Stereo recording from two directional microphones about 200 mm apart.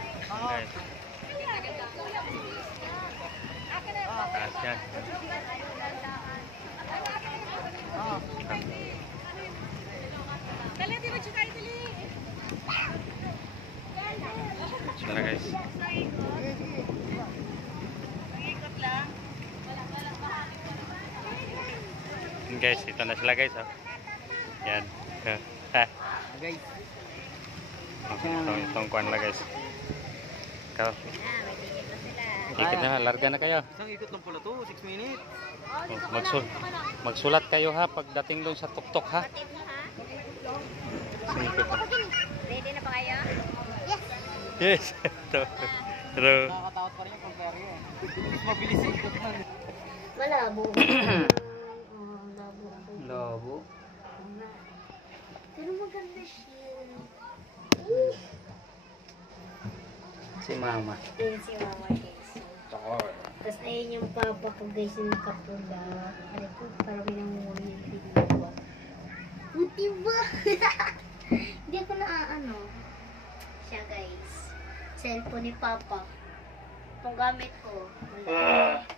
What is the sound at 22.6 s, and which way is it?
Speech, 5° right (ahead or behind).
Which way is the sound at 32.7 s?
25° right (ahead or behind).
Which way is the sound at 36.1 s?
25° right (ahead or behind).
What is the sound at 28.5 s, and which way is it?
Speech, 10° right (ahead or behind).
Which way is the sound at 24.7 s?
10° right (ahead or behind).